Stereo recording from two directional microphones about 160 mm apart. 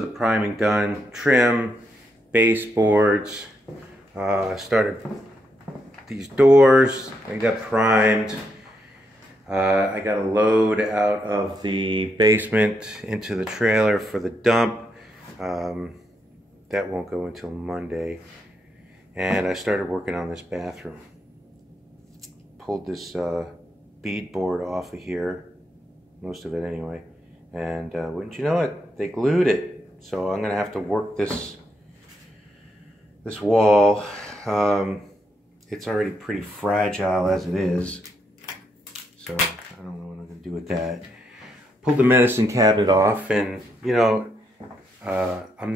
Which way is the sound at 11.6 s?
30° right (ahead or behind).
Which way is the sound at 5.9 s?
Centre (ahead or behind).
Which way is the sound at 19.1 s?
5° right (ahead or behind).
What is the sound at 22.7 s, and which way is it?
Speech, centre (ahead or behind).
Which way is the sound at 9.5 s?
5° right (ahead or behind).